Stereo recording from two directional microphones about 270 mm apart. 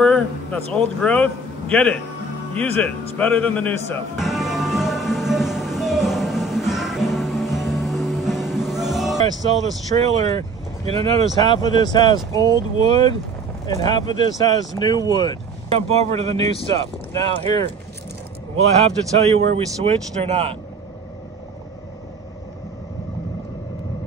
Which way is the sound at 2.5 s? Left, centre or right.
Centre.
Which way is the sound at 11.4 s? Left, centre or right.
Centre.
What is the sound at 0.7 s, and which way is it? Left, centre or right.
A man's voice, centre.